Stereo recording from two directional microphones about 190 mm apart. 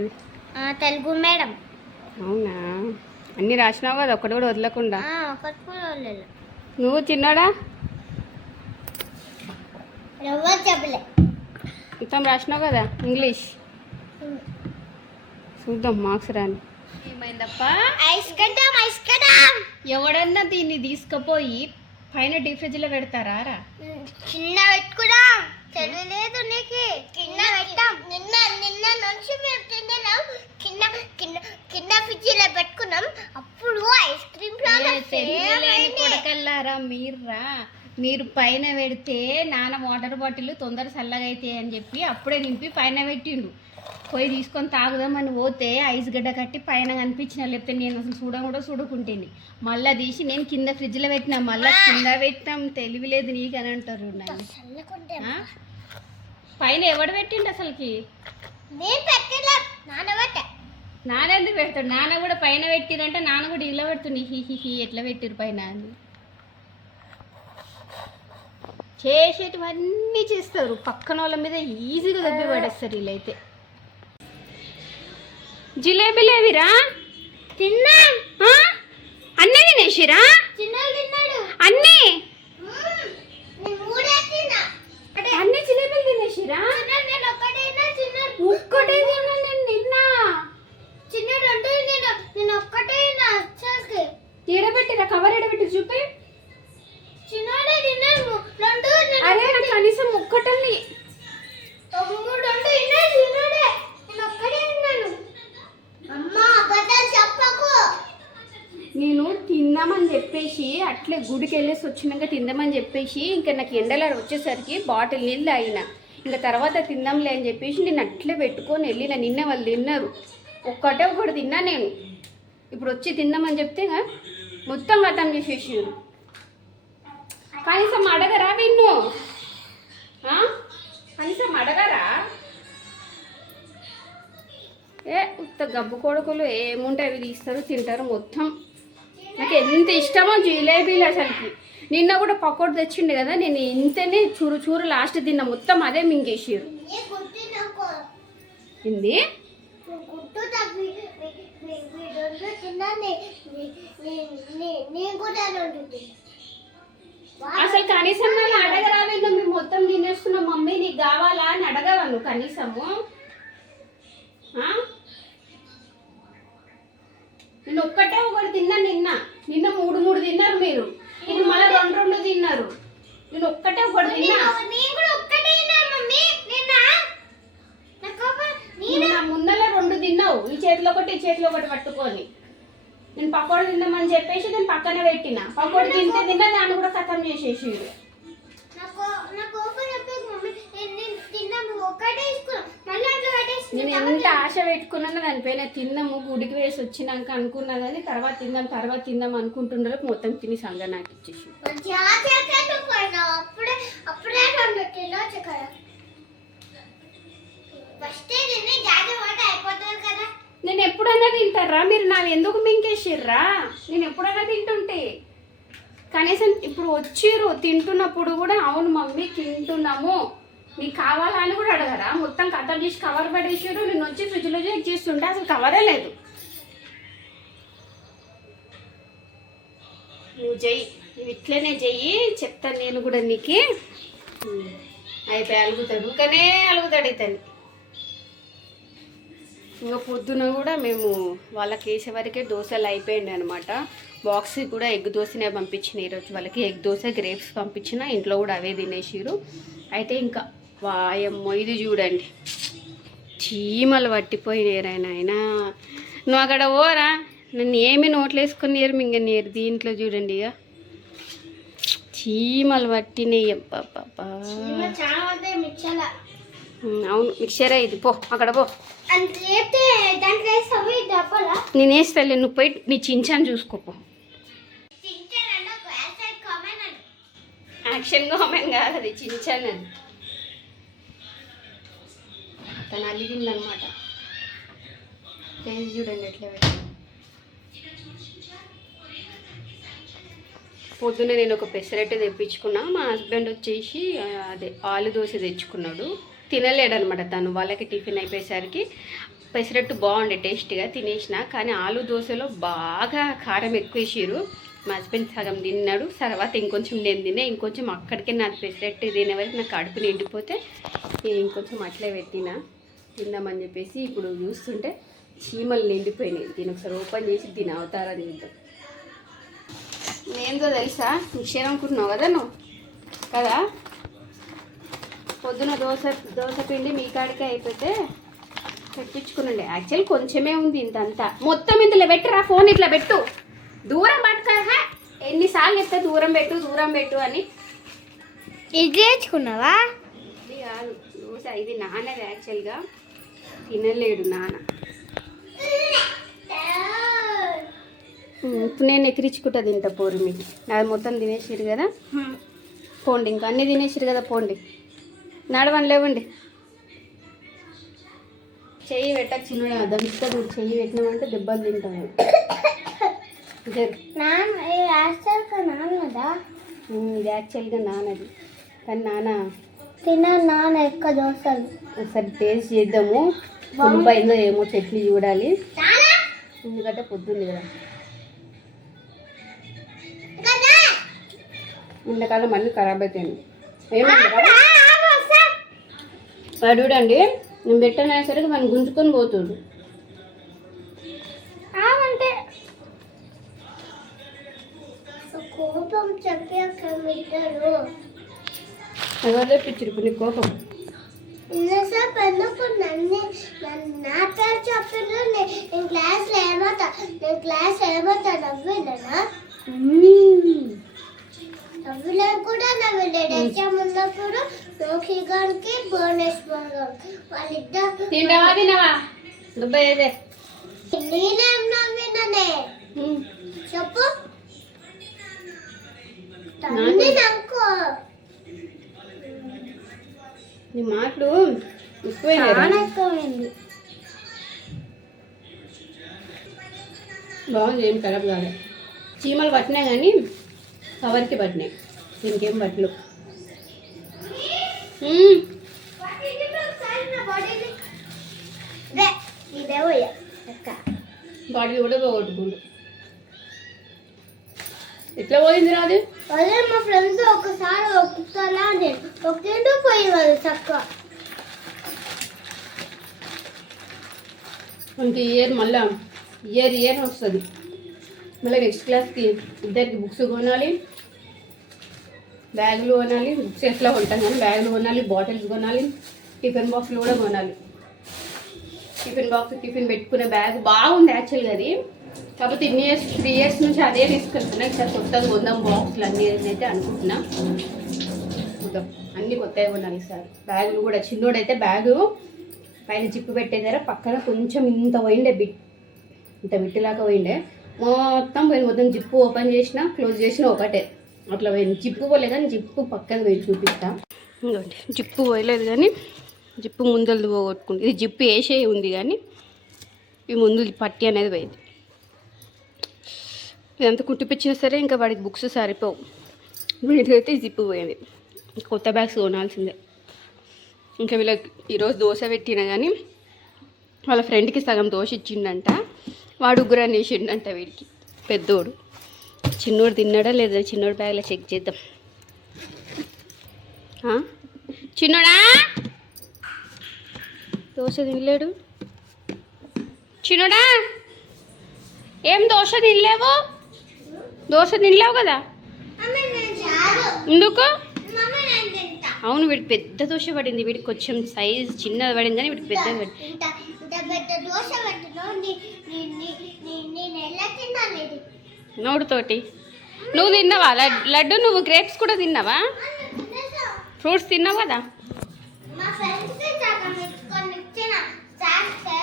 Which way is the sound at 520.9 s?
10° left (ahead or behind).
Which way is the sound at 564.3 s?
Centre (ahead or behind).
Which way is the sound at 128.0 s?
35° right (ahead or behind).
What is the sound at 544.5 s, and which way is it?
Speech, centre (ahead or behind).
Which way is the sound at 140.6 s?
10° left (ahead or behind).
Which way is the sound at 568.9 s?
10° right (ahead or behind).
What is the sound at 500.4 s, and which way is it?
Speech, 5° left (ahead or behind).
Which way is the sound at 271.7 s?
5° left (ahead or behind).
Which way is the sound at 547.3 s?
Centre (ahead or behind).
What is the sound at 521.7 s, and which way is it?
Speech, 5° left (ahead or behind).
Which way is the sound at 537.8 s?
5° right (ahead or behind).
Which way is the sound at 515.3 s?
Centre (ahead or behind).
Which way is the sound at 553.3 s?
35° right (ahead or behind).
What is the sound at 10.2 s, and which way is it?
A child's voice, 15° right (ahead or behind).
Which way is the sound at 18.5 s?
25° right (ahead or behind).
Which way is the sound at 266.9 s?
5° left (ahead or behind).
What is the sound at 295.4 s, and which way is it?
Speech, centre (ahead or behind).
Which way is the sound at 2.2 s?
15° left (ahead or behind).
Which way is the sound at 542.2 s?
5° right (ahead or behind).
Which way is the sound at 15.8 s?
10° left (ahead or behind).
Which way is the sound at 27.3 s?
Centre (ahead or behind).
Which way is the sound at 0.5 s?
5° right (ahead or behind).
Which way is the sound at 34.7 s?
20° left (ahead or behind).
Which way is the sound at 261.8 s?
5° left (ahead or behind).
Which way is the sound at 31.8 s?
Centre (ahead or behind).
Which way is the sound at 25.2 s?
5° left (ahead or behind).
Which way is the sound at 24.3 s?
10° right (ahead or behind).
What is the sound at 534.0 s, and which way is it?
Speech, centre (ahead or behind).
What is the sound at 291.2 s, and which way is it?
Speech, centre (ahead or behind).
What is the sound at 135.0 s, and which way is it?
A woman's voice, centre (ahead or behind).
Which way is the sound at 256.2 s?
Centre (ahead or behind).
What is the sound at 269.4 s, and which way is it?
A child's voice, 50° right (ahead or behind).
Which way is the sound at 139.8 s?
Centre (ahead or behind).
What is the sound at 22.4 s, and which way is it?
A woman's voice, 50° left (ahead or behind).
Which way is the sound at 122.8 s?
Centre (ahead or behind).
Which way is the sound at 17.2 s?
25° left (ahead or behind).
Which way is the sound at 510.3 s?
Centre (ahead or behind).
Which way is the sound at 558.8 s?
5° left (ahead or behind).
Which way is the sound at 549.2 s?
Centre (ahead or behind).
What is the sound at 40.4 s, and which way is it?
A woman's voice, 20° left (ahead or behind).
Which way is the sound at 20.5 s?
65° left (ahead or behind).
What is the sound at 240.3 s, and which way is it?
Speech, 15° left (ahead or behind).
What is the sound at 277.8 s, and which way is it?
A woman's voice, 10° left (ahead or behind).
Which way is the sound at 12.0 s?
20° left (ahead or behind).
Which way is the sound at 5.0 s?
10° right (ahead or behind).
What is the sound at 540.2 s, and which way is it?
Speech, centre (ahead or behind).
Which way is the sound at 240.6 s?
Centre (ahead or behind).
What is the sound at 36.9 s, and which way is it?
A woman's voice, 55° left (ahead or behind).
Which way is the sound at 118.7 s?
5° right (ahead or behind).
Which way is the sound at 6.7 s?
5° left (ahead or behind).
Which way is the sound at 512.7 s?
5° left (ahead or behind).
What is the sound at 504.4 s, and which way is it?
Speech, 5° left (ahead or behind).